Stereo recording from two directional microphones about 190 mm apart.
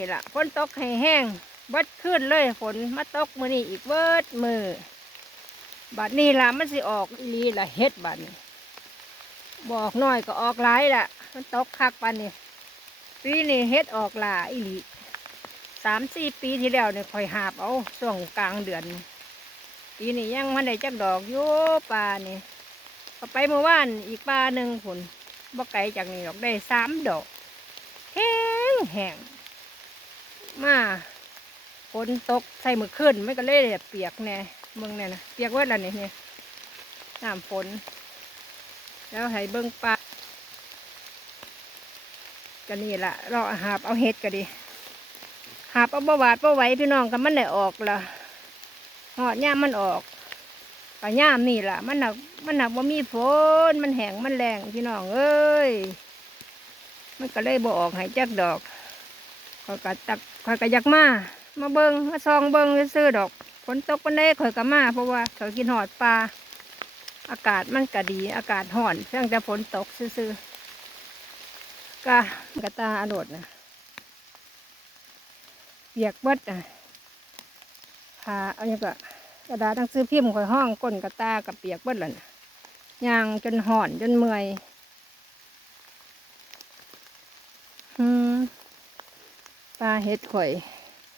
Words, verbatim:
นี่ล่ะฝนตกให้แห้งเบิดขึ้นเลยฝนมาตกมื้อนี้อีกเบิดมือบัดนี้ล่ะมันสิออกอีหลีล่ะเฮ็ดบัดนี้บอกน้อยก็ออกหลายล่ะมันตกคักปานนี้ปีนี้เฮ็ดออกหลายอีหลีสามสี่ปีที่แล้วเนี่ยคอยหาบเอาช่วงกลางเดือนปีนี้ยังมันได้จักดอกโยปลาเนี่ยก็ไปเมื่อวานอีกปลาหนึ่งผลบ่ไกลจากนี้ดอกได้สามดอกแห้งแห้งมาฝนตกใส่มือขึ้นไม่ก็เลยเปียกแน่เบิ่งเนี่ยนะเปียกว่าอะไรเนี่ยเนี่ยน้ำฝนแล้วให้เบิ่งปลาก็นี่แหละรอหาบเอาเห็ดก็ดีหาบเอาบวาดบวไหวพี่น้องกันมันได้ออกละหอดย่ามมันออกปลาย่ามนี่แหละมันหนักมันหนักว่ามีฝนมันแห้งมันแรงพี่น้องเอ้ยมันก็เลยบ่ออกให้จักดอกคอยกะตักคอยกะยักมามาเบิ้งมาซองเบิ้งซื้อดอกฝนตกวันนี้คอยกะมาเพราะว่าเขากินหอดปลาอากาศมันก็ดีอากาศห่อนเพียงแต่ฝนตกซื่อๆกะกะตาอรดนะเปียกเบิดอ่ะพาเอาอย่างก็กระดาษตั้งซื้อพิมพ์คอยห้องก้นกระตากับเปียกเบิดเลยนะย่างจนห่อนจนเมื่อยอืมปลาเห็ดข่อย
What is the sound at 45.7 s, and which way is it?
Speech, centre (ahead or behind).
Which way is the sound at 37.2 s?
5° left (ahead or behind).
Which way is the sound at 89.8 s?
15° right (ahead or behind).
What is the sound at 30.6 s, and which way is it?
Speech, 10° left (ahead or behind).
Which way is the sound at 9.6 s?
10° left (ahead or behind).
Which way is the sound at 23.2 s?
5° left (ahead or behind).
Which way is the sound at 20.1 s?
10° left (ahead or behind).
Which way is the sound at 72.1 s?
10° left (ahead or behind).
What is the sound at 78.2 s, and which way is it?
Speech, 5° right (ahead or behind).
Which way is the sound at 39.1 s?
5° left (ahead or behind).